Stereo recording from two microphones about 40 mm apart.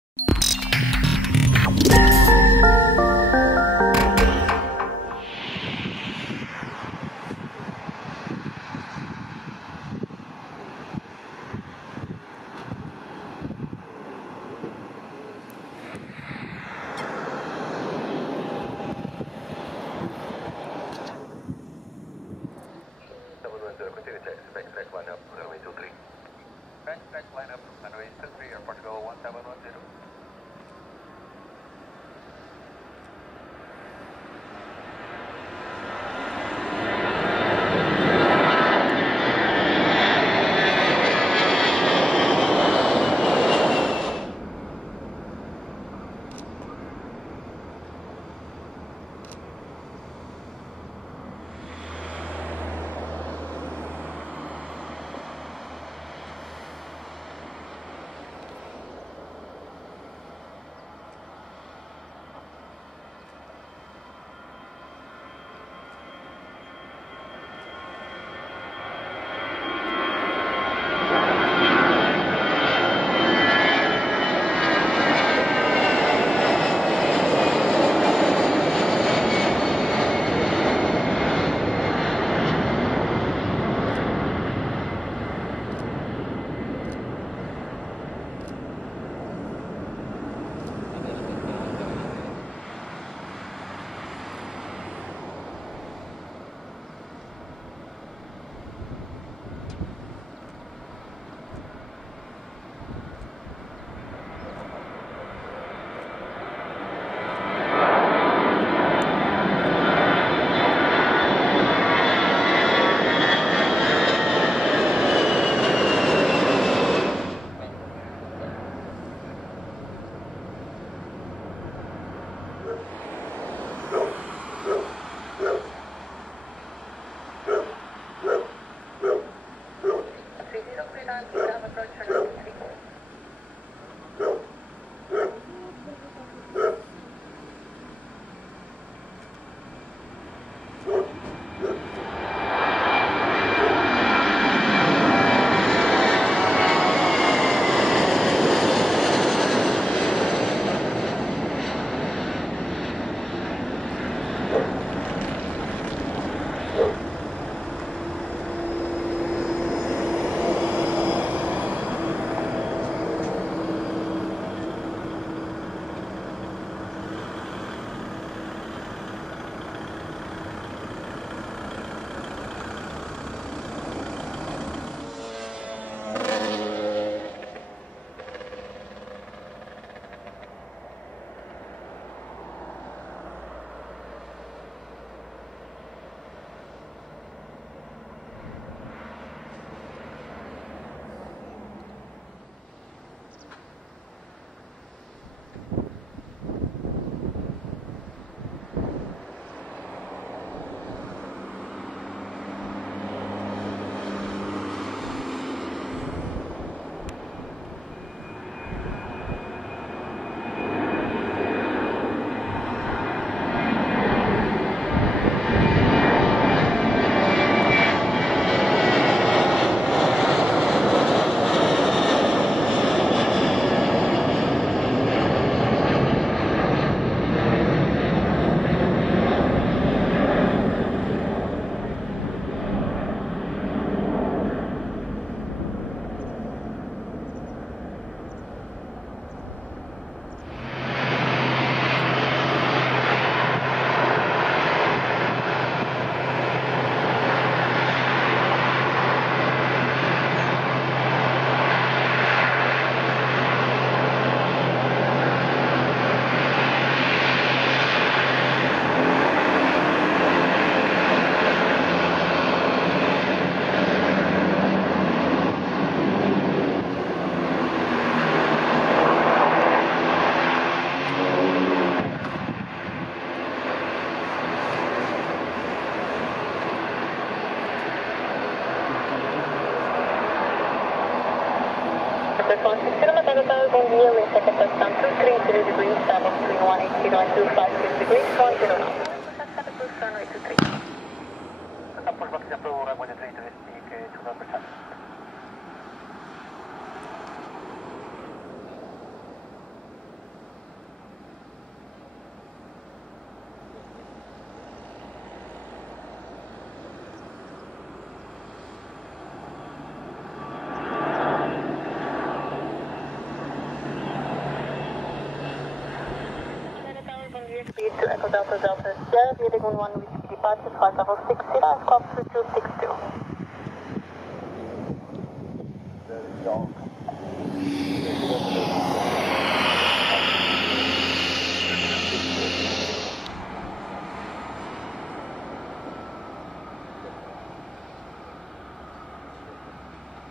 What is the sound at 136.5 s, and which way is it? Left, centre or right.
Dog, right.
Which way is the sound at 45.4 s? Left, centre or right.
Centre.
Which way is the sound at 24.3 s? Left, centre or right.
Centre.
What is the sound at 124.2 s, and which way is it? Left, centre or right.
Bow-wow, right.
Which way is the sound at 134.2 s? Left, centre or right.
Right.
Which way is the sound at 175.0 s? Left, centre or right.
Centre.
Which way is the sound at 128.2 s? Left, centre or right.
Left.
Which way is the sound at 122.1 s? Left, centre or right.
Centre.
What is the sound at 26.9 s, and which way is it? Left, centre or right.
Vehicle, centre.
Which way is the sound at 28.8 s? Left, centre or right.
Centre.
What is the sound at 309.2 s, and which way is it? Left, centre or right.
Vehicle, centre.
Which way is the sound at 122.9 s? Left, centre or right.
Left.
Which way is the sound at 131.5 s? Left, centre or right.
Right.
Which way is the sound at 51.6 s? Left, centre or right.
Centre.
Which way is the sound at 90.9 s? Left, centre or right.
Left.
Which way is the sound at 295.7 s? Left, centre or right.
Centre.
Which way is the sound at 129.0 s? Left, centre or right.
Right.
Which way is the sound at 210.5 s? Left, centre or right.
Centre.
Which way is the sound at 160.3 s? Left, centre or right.
Right.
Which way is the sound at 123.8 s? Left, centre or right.
Right.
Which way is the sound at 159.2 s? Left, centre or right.
Centre.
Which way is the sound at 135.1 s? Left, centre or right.
Right.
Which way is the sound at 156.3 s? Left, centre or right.
Centre.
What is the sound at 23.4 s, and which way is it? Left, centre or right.
Vehicle, centre.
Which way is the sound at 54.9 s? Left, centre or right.
Centre.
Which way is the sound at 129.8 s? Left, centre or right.
Left.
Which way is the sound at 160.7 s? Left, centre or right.
Right.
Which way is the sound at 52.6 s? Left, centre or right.
Left.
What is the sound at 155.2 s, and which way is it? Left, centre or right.
Vehicle, left.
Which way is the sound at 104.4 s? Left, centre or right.
Centre.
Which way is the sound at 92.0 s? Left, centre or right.
Centre.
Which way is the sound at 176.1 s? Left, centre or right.
Left.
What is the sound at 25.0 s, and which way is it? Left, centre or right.
Vehicle, centre.